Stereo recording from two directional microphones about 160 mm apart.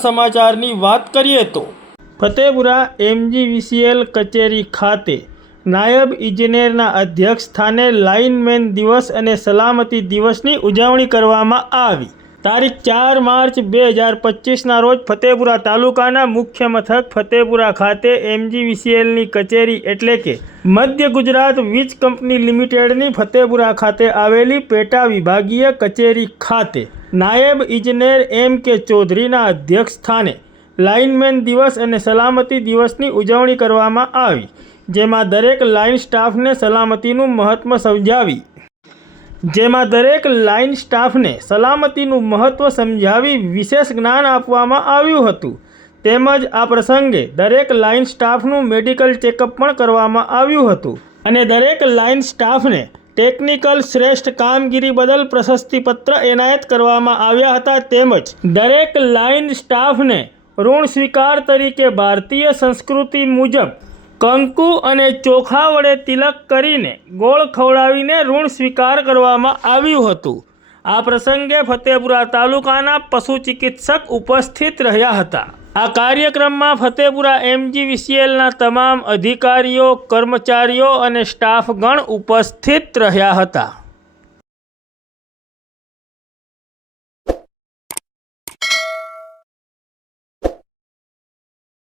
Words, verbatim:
સમાચારની વાત કરીએ તો ફતેપુરા એમજીવીસીએલ કચેરી ખાતે નાયબ ઇજનેરના અધ્યક્ષ સ્થાને લાઇનમેન દિવસ અને સલામતી દિવસની ઉજવણી કરવામાં આવી। તારીખ ચાર માર્ચ બે હજાર પચીસના રોજ ફતેપુરા તાલુકાના મુખ્ય મથક ફતેપુરા ખાતે એમજીવીસીએલની કચેરી એટલે કે મધ્ય ગુજરાત વીજ કંપની લિમિટેડની ફતેપુરા ખાતે આવેલી પેટા વિભાગીય કચેરી ખાતે નાયબ ઇજનેર એમ કે ચૌધરીના અધ્યક્ષ સ્થાને લાઇનમેન દિવસ અને સલામતી દિવસની ઉજવણી કરવામાં આવી, જેમાં દરેક લાઇન સ્ટાફને સલામતીનું મહત્ત્વ સમજાવી જેમાં દરેક લાઇન સ્ટાફને સલામતીનું મહત્ત્વ સમજાવી વિશેષ જ્ઞાન આપવામાં આવ્યું હતું। તેમજ આ પ્રસંગે દરેક લાઇન સ્ટાફનું મેડિકલ ચેકઅપ પણ કરવામાં આવ્યું હતું અને દરેક લાઇન સ્ટાફને ટેકનિકલ શ્રેષ્ઠ કામગીરી બદલ પ્રશસ્તિપત્ર એનાયત કરવામાં આવ્યા હતા। તેમજ દરેક લાઇન સ્ટાફને ઋણ સ્વીકાર તરીકે ભારતીય સંસ્કૃતિ મુજબ કંકુ અને ચોખા વડે તિલક કરીને ગોળ ખવડાવીને ઋણ સ્વીકાર કરવામાં આવ્યું હતું। આ પ્રસંગે ફતેપુરા તાલુકાના પશુ ચિકિત્સક ઉપસ્થિત રહ્યા હતા। આ કાર્યક્રમમાં ફતેપુરા એમજીવીસીએલના તમામ અધિકારીઓ, કર્મચારીઓ અને સ્ટાફગણ ઉપસ્થિત રહ્યા હતા।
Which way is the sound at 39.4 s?
15° right (ahead or behind).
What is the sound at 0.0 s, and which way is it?
Speech, 15° left (ahead or behind).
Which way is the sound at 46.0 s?
25° right (ahead or behind).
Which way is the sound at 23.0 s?
25° right (ahead or behind).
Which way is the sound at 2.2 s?
30° right (ahead or behind).